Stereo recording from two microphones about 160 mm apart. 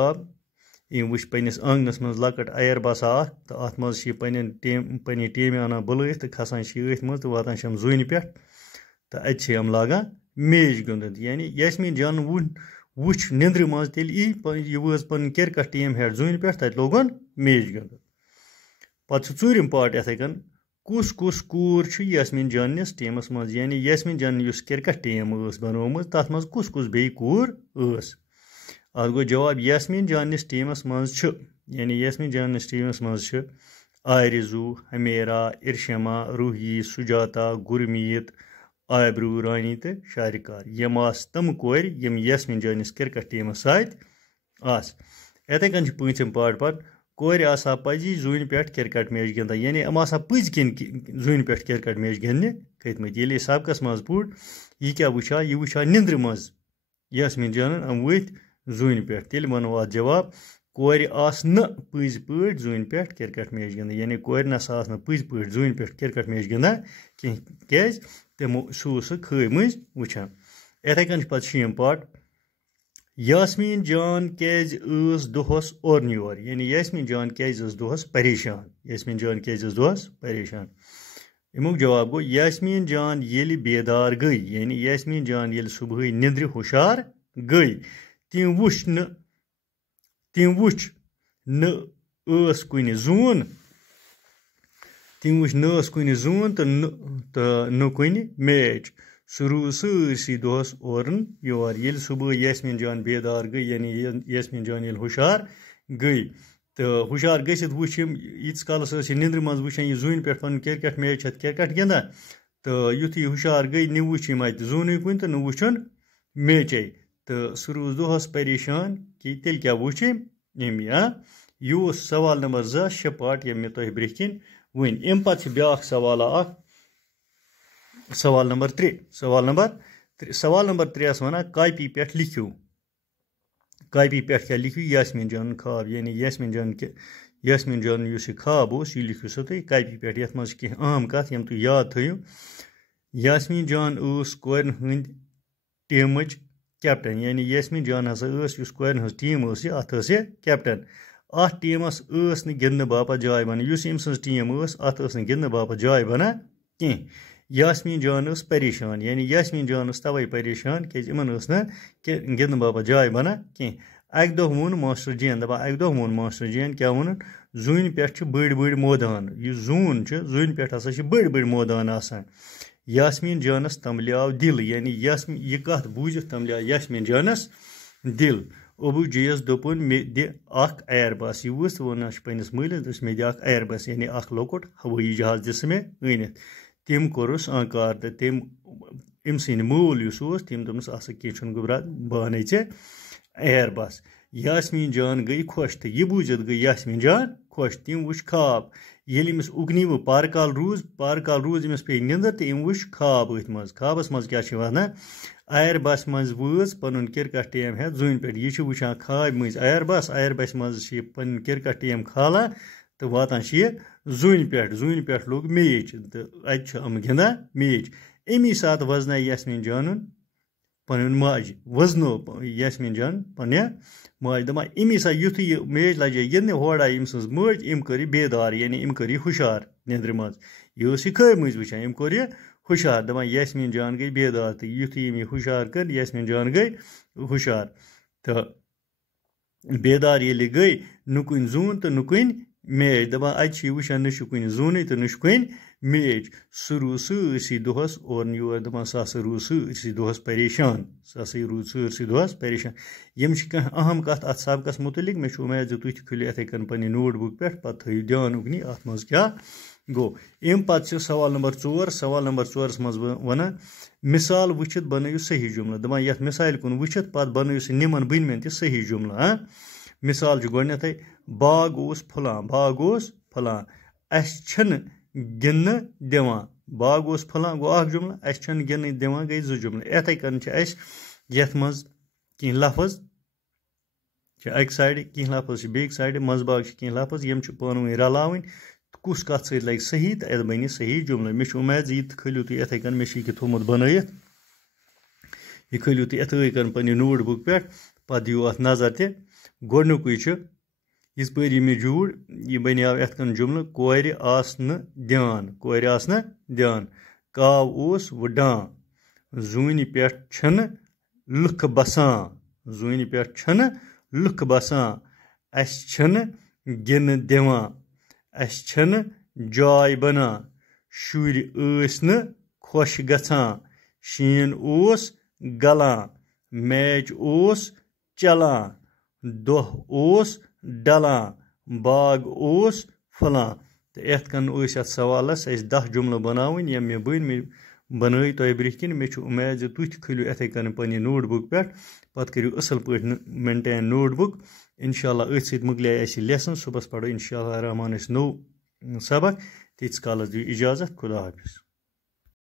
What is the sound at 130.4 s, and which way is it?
Speech, 25° left (ahead or behind).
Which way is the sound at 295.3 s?
30° left (ahead or behind).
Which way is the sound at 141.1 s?
30° left (ahead or behind).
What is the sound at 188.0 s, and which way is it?
Speech, 25° left (ahead or behind).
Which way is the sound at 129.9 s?
25° left (ahead or behind).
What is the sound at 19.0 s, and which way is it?
Speech, 30° left (ahead or behind).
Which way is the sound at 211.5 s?
30° left (ahead or behind).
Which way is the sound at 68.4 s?
20° left (ahead or behind).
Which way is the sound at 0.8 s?
25° left (ahead or behind).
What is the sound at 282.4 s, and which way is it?
Speech, 30° left (ahead or behind).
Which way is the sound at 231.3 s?
25° left (ahead or behind).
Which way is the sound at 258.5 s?
30° left (ahead or behind).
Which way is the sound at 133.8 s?
25° left (ahead or behind).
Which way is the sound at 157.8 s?
25° left (ahead or behind).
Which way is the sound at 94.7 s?
30° left (ahead or behind).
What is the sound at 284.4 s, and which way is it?
Speech, 30° left (ahead or behind).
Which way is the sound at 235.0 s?
25° left (ahead or behind).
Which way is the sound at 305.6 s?
25° left (ahead or behind).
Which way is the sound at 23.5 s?
30° left (ahead or behind).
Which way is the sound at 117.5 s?
20° left (ahead or behind).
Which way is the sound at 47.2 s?
30° left (ahead or behind).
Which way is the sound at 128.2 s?
30° left (ahead or behind).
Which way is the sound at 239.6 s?
30° left (ahead or behind).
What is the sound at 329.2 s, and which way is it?
Speech, 30° left (ahead or behind).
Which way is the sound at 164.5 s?
20° left (ahead or behind).